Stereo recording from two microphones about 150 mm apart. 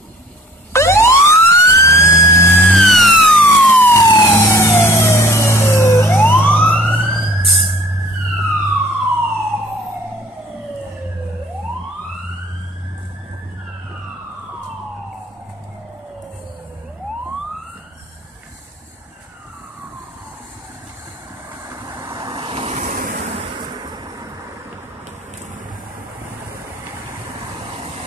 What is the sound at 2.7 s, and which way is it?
Music, centre (ahead or behind).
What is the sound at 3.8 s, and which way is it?
Emergency vehicle, 15° left (ahead or behind).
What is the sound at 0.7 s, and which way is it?
Emergency vehicle, 20° left (ahead or behind).